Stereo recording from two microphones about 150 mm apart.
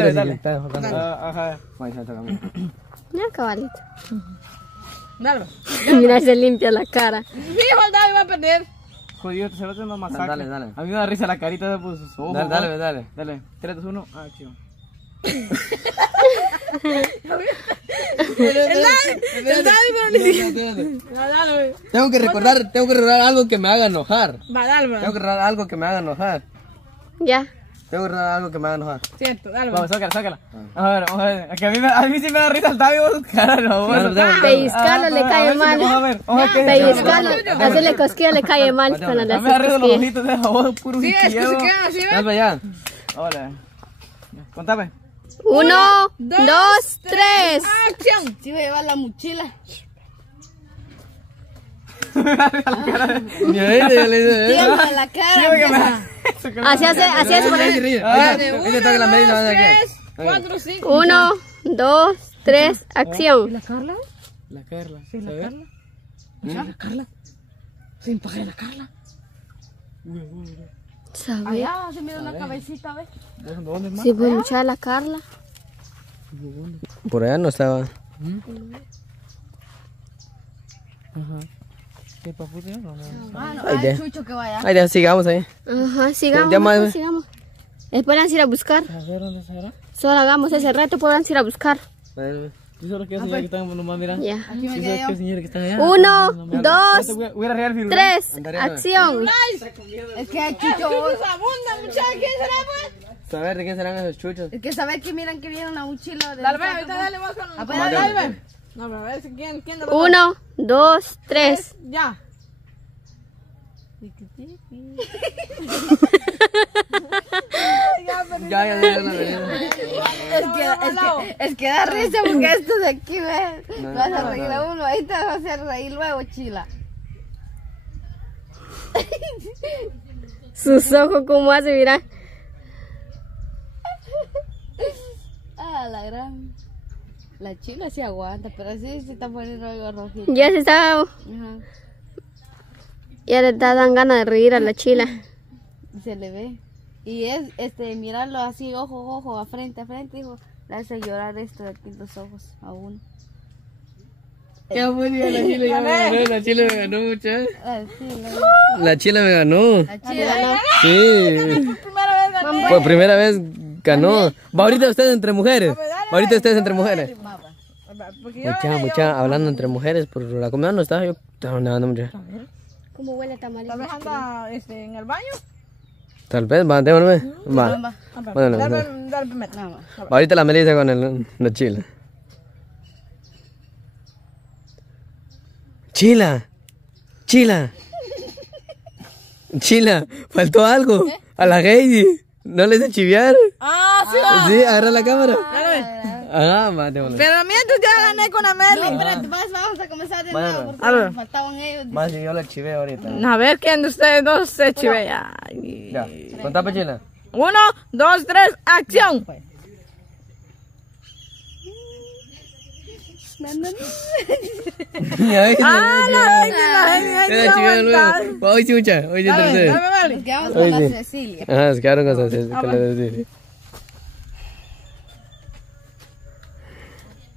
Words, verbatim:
Dale, dale. Ajá. Mira, cabalito. Dale. Mira, se limpia la cara. Sí, Juan, me va a perder. Jodido, se va a hacer una masacre. Dale, dale. A mí me da risa la carita de sus ojos. Dale, dale, dale. Dale. tres, dos, uno, acción. Tengo que recordar, tengo que recordar algo que me haga enojar. Va, dale, bro. Tengo que recordar algo que me haga enojar. Ya. Tengo que recordar algo que me haga enojar. Cierto, dale, bro. Vamos, sácala, sácala. A ver, vamos a ver. Que a mí, me, a mí sí me da risa el David, cara, no. Pellizcalo le cae mal. Vamos a ver, vamos a ver. Pellizcalo, hacerle cosquilla le cae mal cuando le hace cosquilla. Me da risa los ojitos de jabón, puro sí, es que se queda así, ¿ves? Dale, ya. Hola. Contame. Uno, dos, dos tres. ¡Acción! Si voy a llevar la mochila. Tiembla la cara. Así hace, así hace. Uno, dos, tres, acción. ¿Y la Carla? La Carla. Sí, la Carla. ¿Ya? ¿La Carla? ¿Se empaje la Carla? ¿Sabe? Allá se mira una cabecita, ¿ves? ¿Dónde más? Sí, pues mucha la Carla. Por allá no estaba. ¿Mm? Ajá. ¿Qué paputa? No, no. Ah, no. Ay, Chucho que vaya. Ay, ya, sigamos ahí. Ajá, sigamos. Ya, mejor, sigamos. Esperan ir a buscar. A ver dónde será. Solo hagamos ese reto, podrán ir a buscar. ¿Tú sabes qué señora que están nomás mirando? Ya. Aquí me quedé yo. Señora que está allá? Uno, no, dos, tres, acción. Es que hay chuchos. Abunda, muchachos. ¿Quién será, pues? Saber de quién serán esos chuchos. Es que saber que miran que viene una mochila de. Dale, ahorita dale más con. Dale, dale. No, pero a ver quién, quién. Uno, dos, tres. Ya. Ya, ya, ya, la verdad. Es que, es que, es que da risa porque esto de aquí, ¿ves? No, vas a reír a uno, ahí te vas a hacer reír luego, chila. Sus ojos, ¿cómo hace? Mira. Ah, la gran. La chila sí aguanta, pero sí se está poniendo algo rojito. Ya se está. Ajá. Ya le está dando ganas de reír a la chila. Se le ve. Y es, este, mirarlo así, ojo, ojo, a frente, a frente, hijo, le hace llorar esto de aquí en los ojos a uno. Qué buena la chila, ya me ganó, la chila me ganó mucho. La chila, la chila me ganó. La chila me ganó. Sí. Por primera vez ganó. Por primera vez ganó. Va, ahorita ustedes entre mujeres. Ahorita ustedes entre mujeres. Mucha, mucha, hablando entre mujeres, por la comida no está, yo estaba nadando mucha. ¿Cómo huele tamalito? ¿Tal vez anda este, en el baño? Tal vez, va, déjame. Va. Bueno, dale, dale, dale. Ahorita la Melissa con el, la chila. Chila. Chila. Chila. Faltó algo. A la Heidi. ¿No les de chiviar? Ah, sí. Ah, sí, agarra la cámara. Ah, mate, bueno. Pero mientras ya gané con Amelia. No, pero vas, vamos a comenzar de nuevo porque me faltaban ellos. Más yo la chivé ahorita. A ver quién de ustedes dos se chivé. Ya. ¿Contá, Pechila? Uno, dos, tres, acción. Ah, la gente, la gente. Hoy sí, mucha. Hoy sí, tercero. Nos quedamos con la Cecilia. Ajá, se quedaron con la Cecilia.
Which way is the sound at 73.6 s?
15° right (ahead or behind).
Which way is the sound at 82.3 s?
25° right (ahead or behind).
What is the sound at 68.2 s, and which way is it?
Speech, 90° right.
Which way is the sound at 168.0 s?
15° left (ahead or behind).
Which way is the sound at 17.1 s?
90° right.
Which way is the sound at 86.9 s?
35° right (ahead or behind).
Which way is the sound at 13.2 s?
10° left (ahead or behind).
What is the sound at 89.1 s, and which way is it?
Speech, 45° left (ahead or behind).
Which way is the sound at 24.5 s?
90° right.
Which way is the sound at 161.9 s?
25° left (ahead or behind).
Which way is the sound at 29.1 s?
90° right.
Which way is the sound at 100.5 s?
55° right (ahead or behind).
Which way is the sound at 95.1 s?
65° left (ahead or behind).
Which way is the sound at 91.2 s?
10° right (ahead or behind).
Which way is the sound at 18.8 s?
90° right.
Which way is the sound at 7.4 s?
90° right.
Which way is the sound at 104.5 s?
15° left (ahead or behind).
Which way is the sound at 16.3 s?
70° right (ahead or behind).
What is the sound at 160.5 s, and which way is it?
Speech, 40° left (ahead or behind).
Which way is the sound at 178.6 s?
20° left (ahead or behind).